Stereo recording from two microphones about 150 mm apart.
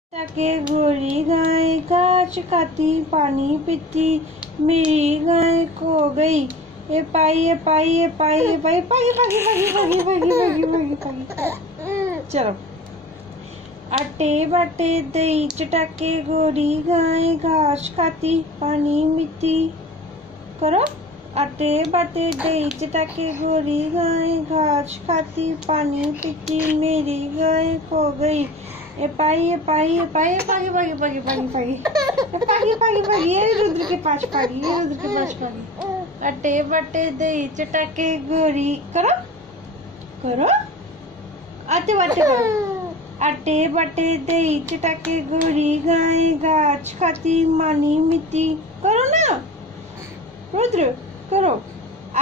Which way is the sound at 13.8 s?
45° right (ahead or behind).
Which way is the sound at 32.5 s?
50° right (ahead or behind).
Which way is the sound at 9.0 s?
15° right (ahead or behind).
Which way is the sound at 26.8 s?
45° right (ahead or behind).